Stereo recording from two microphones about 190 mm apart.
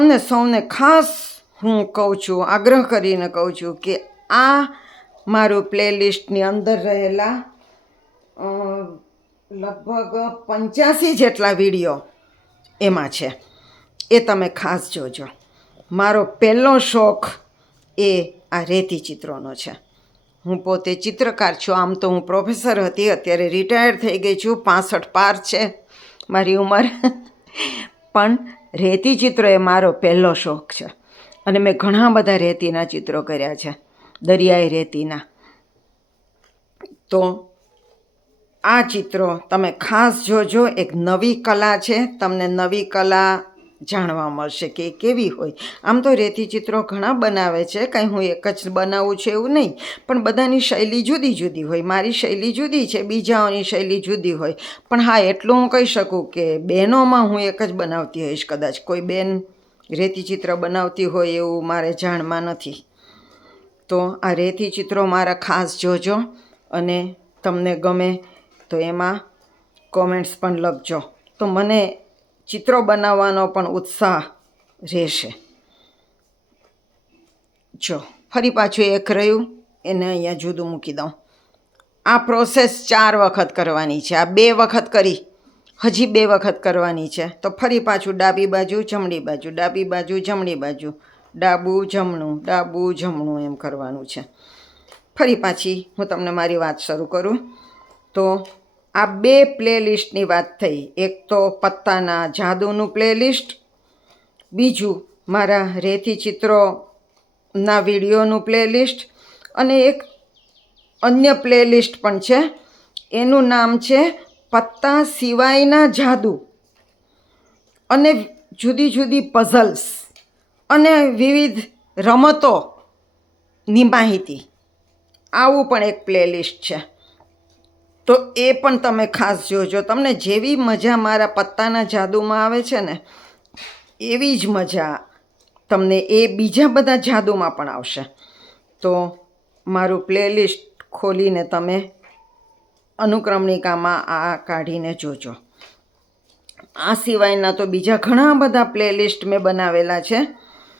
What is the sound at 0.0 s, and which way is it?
Speech, centre (ahead or behind).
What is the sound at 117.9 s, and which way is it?
Speech, centre (ahead or behind).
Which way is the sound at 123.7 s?
Centre (ahead or behind).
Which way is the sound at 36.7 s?
Centre (ahead or behind).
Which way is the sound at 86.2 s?
5° left (ahead or behind).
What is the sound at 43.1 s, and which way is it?
Speech, centre (ahead or behind).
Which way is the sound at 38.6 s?
5° right (ahead or behind).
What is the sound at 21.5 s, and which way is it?
Speech, centre (ahead or behind).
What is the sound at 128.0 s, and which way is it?
Speech, 5° right (ahead or behind).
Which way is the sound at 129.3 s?
5° right (ahead or behind).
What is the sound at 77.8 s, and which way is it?
A woman's voice, centre (ahead or behind).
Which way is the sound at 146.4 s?
5° right (ahead or behind).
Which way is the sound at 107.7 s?
5° right (ahead or behind).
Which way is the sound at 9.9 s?
45° left (ahead or behind).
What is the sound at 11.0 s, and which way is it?
Speech, 10° left (ahead or behind).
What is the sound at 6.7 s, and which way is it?
Speech, 30° left (ahead or behind).